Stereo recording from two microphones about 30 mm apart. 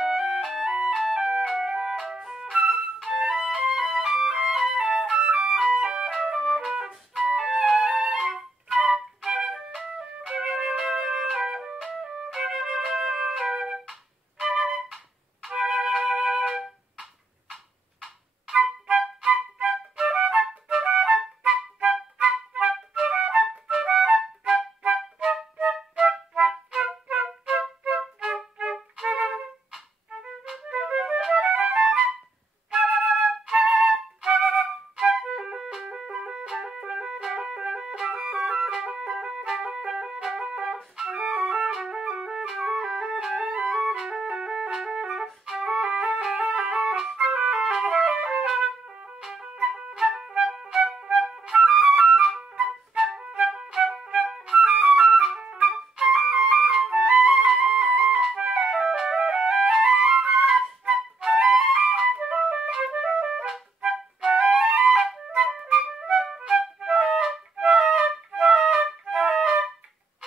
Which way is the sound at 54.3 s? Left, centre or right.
Right.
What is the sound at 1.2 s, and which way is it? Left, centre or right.
Music, right.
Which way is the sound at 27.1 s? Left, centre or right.
Centre.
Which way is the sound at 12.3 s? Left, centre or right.
Centre.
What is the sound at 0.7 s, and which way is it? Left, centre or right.
Music, centre.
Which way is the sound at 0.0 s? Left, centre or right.
Centre.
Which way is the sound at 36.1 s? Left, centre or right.
Centre.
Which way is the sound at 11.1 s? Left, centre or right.
Centre.